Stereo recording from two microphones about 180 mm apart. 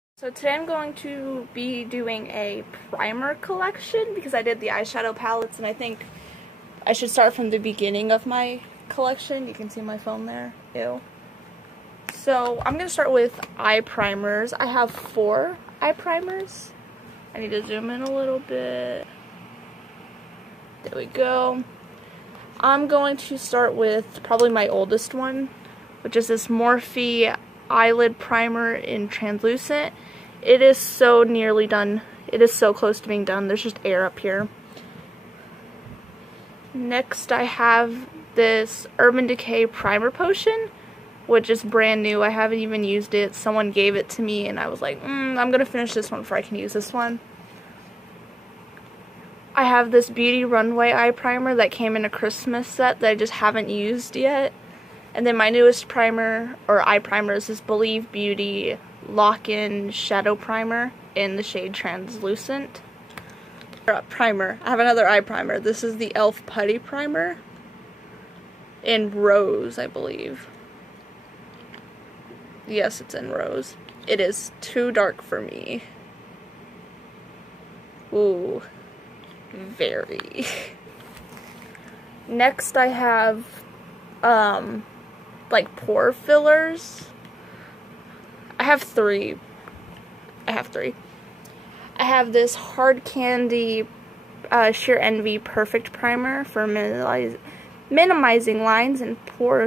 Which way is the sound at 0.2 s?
5° left (ahead or behind).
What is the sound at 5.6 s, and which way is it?
A woman's voice, 35° right (ahead or behind).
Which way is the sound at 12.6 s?
Centre (ahead or behind).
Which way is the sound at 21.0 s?
35° right (ahead or behind).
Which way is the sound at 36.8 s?
5° right (ahead or behind).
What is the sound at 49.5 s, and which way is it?
Speech, 5° right (ahead or behind).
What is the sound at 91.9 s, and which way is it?
A woman's voice, 45° right (ahead or behind).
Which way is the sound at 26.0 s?
5° right (ahead or behind).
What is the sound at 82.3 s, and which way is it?
A woman's voice, 10° left (ahead or behind).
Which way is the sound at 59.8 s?
5° right (ahead or behind).